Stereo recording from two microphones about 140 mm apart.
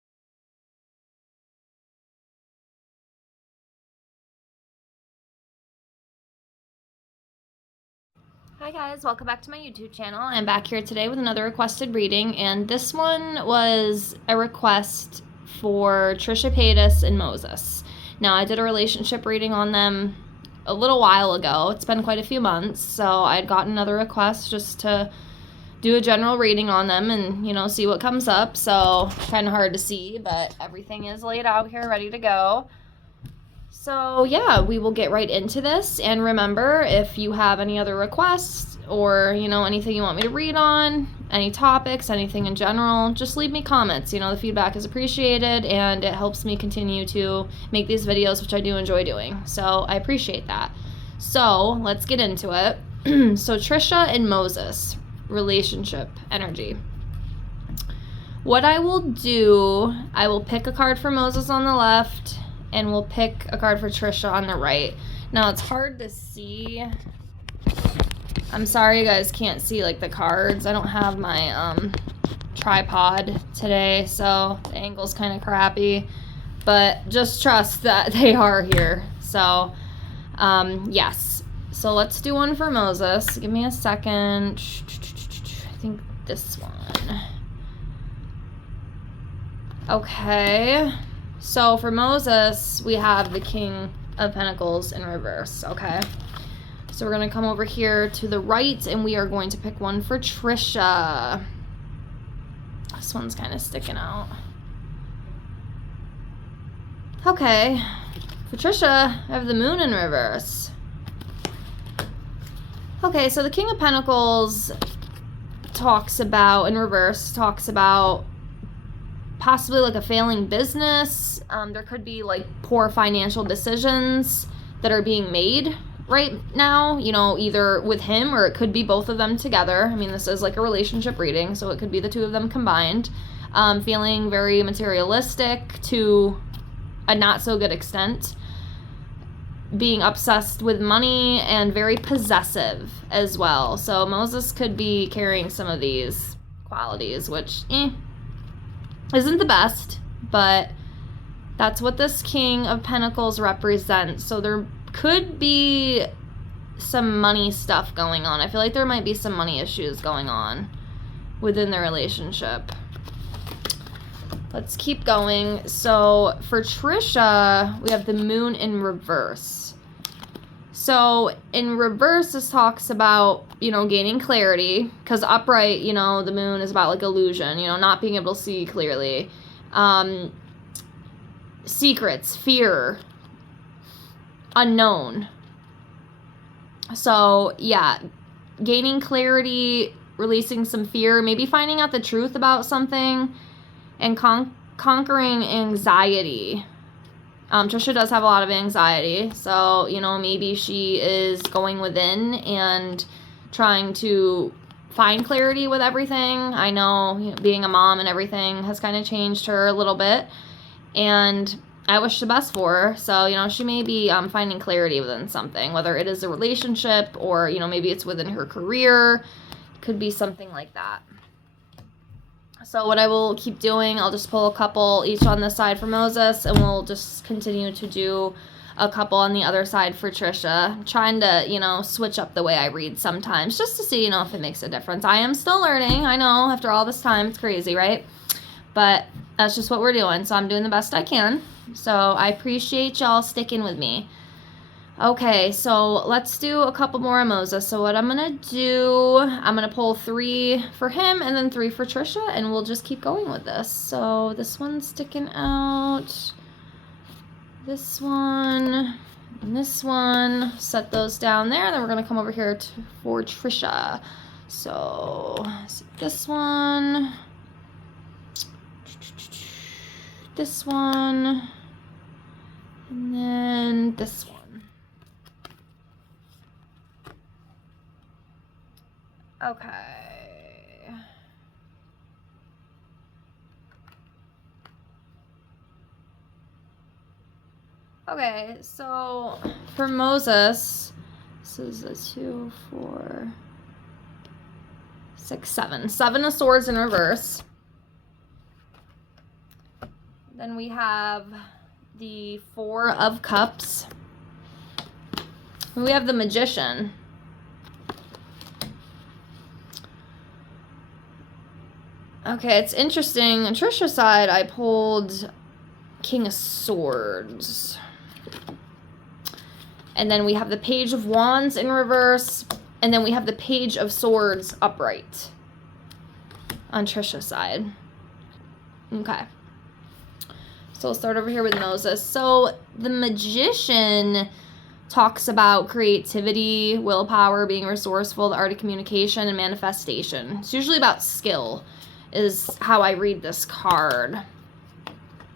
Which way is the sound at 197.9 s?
25° right (ahead or behind).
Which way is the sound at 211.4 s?
30° right (ahead or behind).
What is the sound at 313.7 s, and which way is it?
A woman's voice, 50° left (ahead or behind).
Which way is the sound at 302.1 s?
60° left (ahead or behind).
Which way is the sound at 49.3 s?
20° right (ahead or behind).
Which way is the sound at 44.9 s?
20° right (ahead or behind).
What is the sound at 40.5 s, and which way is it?
A woman's voice, 20° right (ahead or behind).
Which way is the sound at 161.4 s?
25° right (ahead or behind).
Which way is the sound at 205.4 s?
25° right (ahead or behind).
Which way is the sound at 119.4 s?
25° right (ahead or behind).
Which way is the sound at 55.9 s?
20° right (ahead or behind).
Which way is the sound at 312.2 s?
55° left (ahead or behind).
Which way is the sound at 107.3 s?
25° right (ahead or behind).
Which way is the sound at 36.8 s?
60° left (ahead or behind).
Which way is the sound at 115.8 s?
20° right (ahead or behind).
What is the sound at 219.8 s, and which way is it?
A woman's voice, 50° left (ahead or behind).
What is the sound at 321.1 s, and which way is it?
Speech, 20° right (ahead or behind).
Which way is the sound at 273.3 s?
25° right (ahead or behind).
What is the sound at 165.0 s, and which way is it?
Speech, 25° right (ahead or behind).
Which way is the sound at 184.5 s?
25° right (ahead or behind).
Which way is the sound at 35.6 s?
20° right (ahead or behind).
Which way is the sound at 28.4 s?
60° left (ahead or behind).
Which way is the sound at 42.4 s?
20° right (ahead or behind).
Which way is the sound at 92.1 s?
25° right (ahead or behind).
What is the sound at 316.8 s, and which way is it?
Speech, 20° right (ahead or behind).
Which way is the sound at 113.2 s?
25° right (ahead or behind).